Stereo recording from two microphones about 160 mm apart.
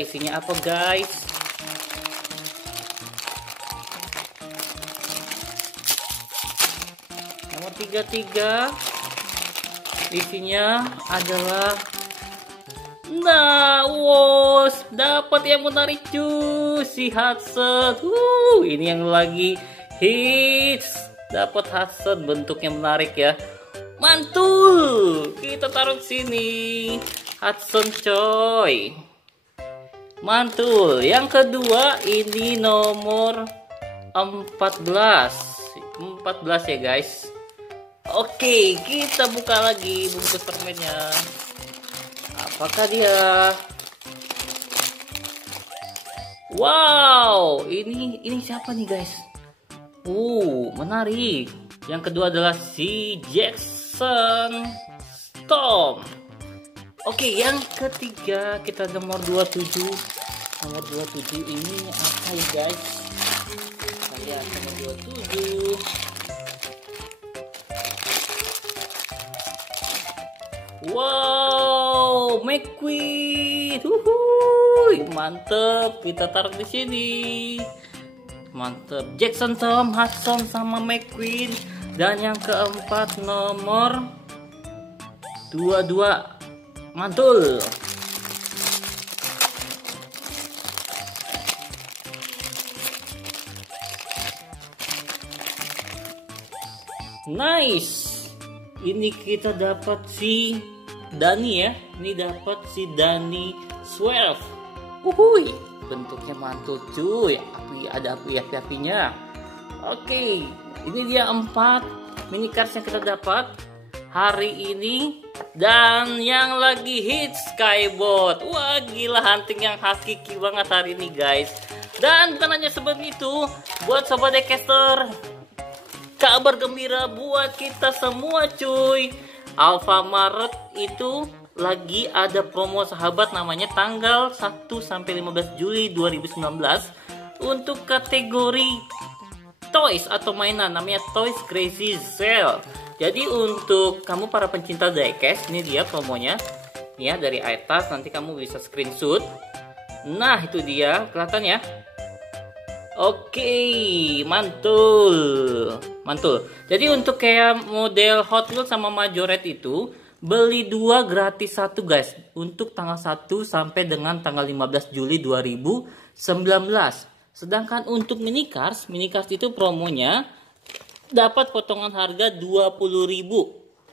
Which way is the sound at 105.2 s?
25° right (ahead or behind).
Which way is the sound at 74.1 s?
Centre (ahead or behind).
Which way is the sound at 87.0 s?
10° right (ahead or behind).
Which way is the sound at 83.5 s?
5° right (ahead or behind).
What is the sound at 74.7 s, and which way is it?
Speech, 5° right (ahead or behind).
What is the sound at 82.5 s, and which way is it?
Speech, 15° right (ahead or behind).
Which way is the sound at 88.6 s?
10° left (ahead or behind).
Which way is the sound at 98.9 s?
50° right (ahead or behind).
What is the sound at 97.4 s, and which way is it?
Speech, 15° right (ahead or behind).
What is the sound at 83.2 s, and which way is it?
Music, 20° right (ahead or behind).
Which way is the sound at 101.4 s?
45° right (ahead or behind).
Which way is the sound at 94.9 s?
10° left (ahead or behind).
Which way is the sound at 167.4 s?
20° right (ahead or behind).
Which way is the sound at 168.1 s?
40° right (ahead or behind).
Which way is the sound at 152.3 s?
Centre (ahead or behind).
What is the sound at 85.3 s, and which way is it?
Speech, centre (ahead or behind).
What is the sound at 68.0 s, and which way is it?
Music, 10° left (ahead or behind).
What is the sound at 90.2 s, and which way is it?
Music, 25° left (ahead or behind).